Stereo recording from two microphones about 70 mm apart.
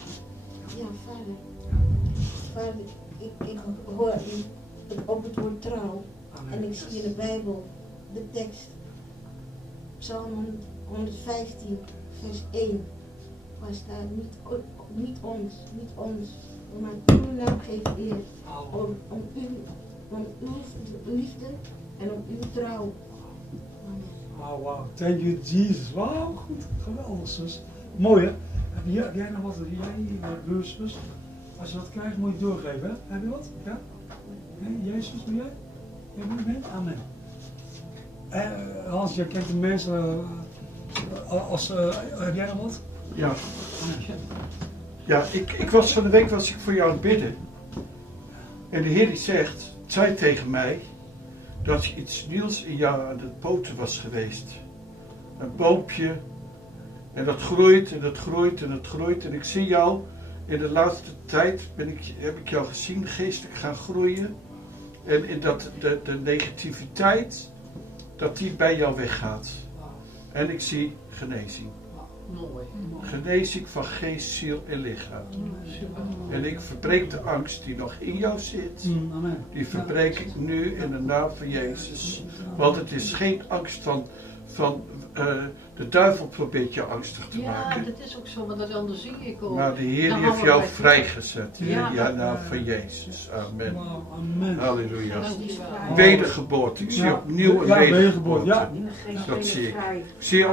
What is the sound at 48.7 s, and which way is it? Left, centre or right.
Speech, right.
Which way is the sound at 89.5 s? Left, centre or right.
Right.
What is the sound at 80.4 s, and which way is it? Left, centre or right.
Speech, right.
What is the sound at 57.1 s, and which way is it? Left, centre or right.
Speech, right.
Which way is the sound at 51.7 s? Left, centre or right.
Right.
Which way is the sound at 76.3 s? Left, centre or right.
Right.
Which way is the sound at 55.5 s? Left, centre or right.
Right.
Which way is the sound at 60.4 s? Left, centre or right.
Right.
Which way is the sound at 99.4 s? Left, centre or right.
Right.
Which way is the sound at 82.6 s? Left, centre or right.
Right.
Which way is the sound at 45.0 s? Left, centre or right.
Right.